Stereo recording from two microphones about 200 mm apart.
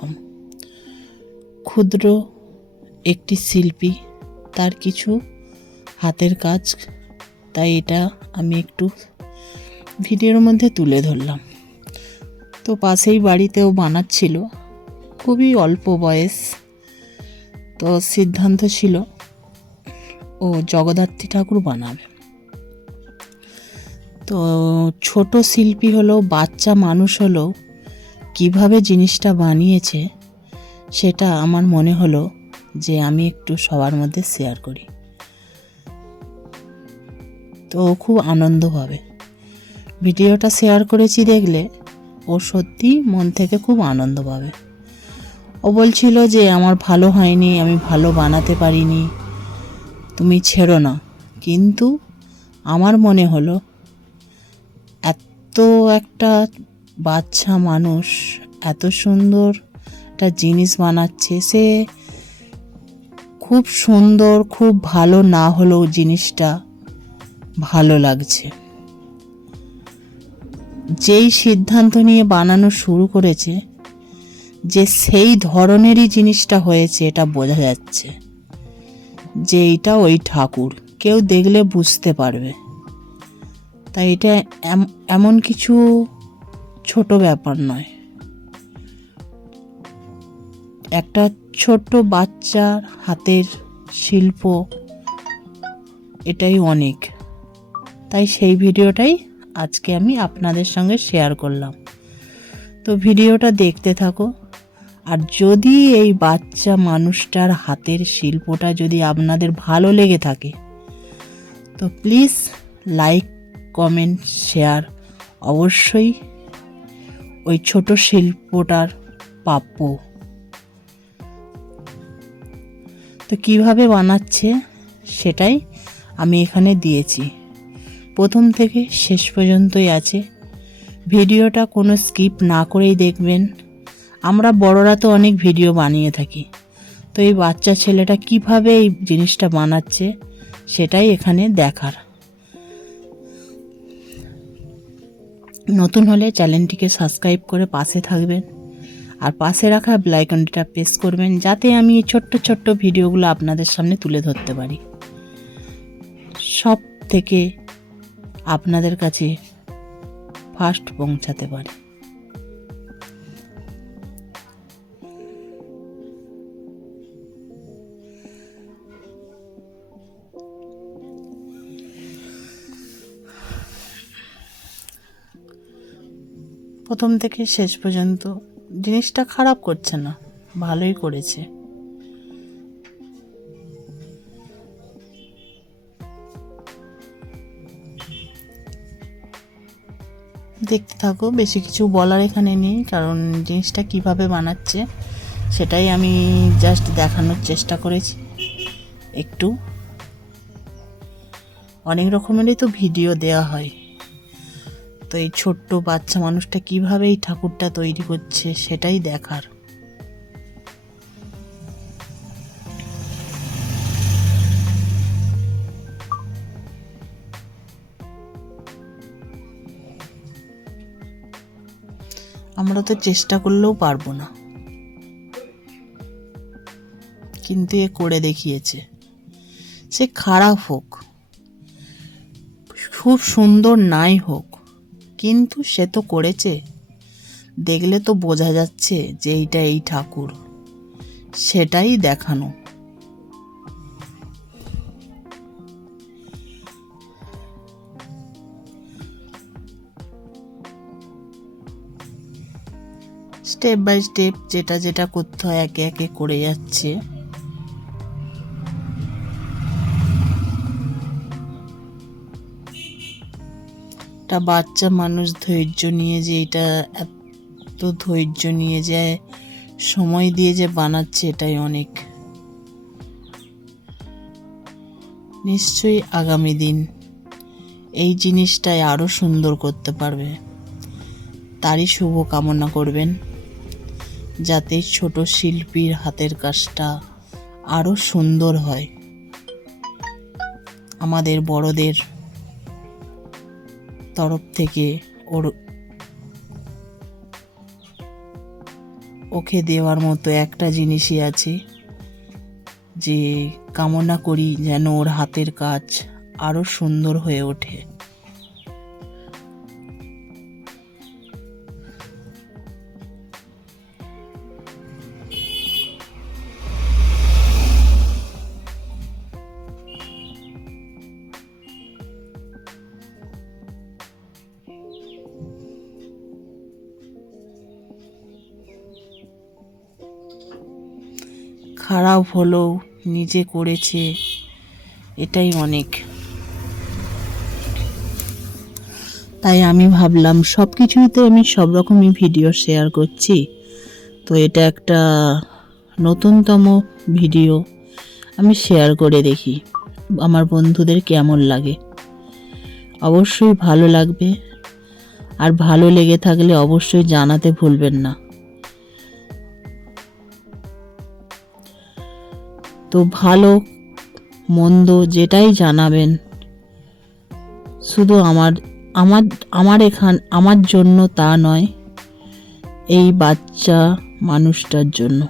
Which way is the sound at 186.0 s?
Centre (ahead or behind).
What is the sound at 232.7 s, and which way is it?
Speech, 10° left (ahead or behind).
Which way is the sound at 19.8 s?
15° left (ahead or behind).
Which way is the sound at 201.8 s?
10° left (ahead or behind).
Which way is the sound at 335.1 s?
10° left (ahead or behind).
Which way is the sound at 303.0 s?
10° left (ahead or behind).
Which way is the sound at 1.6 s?
20° left (ahead or behind).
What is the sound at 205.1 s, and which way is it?
Speech, 15° left (ahead or behind).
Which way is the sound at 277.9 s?
20° left (ahead or behind).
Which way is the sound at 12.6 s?
15° left (ahead or behind).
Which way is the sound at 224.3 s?
Centre (ahead or behind).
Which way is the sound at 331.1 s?
15° left (ahead or behind).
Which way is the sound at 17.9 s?
20° left (ahead or behind).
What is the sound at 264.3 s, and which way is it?
Speech, 15° left (ahead or behind).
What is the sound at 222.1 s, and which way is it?
Music, 20° left (ahead or behind).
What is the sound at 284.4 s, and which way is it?
Speech, 15° left (ahead or behind).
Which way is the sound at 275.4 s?
15° left (ahead or behind).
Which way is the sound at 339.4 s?
15° left (ahead or behind).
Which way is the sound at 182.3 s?
15° left (ahead or behind).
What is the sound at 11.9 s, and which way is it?
Music, 15° left (ahead or behind).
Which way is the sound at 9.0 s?
25° left (ahead or behind).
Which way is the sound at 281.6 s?
20° left (ahead or behind).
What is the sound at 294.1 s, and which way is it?
Speech, 15° left (ahead or behind).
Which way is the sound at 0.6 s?
25° left (ahead or behind).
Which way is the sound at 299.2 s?
10° left (ahead or behind).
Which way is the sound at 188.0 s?
Centre (ahead or behind).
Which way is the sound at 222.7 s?
15° left (ahead or behind).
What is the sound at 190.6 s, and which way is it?
Speech, 15° left (ahead or behind).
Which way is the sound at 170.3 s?
5° left (ahead or behind).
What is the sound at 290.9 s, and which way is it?
Speech, 15° left (ahead or behind).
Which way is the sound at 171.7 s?
25° left (ahead or behind).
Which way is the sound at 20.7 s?
15° left (ahead or behind).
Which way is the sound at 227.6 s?
15° left (ahead or behind).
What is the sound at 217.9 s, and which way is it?
Music, centre (ahead or behind).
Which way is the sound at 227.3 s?
15° left (ahead or behind).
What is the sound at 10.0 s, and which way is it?
Speech, 20° left (ahead or behind).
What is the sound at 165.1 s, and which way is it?
Music, 15° left (ahead or behind).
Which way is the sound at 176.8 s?
10° left (ahead or behind).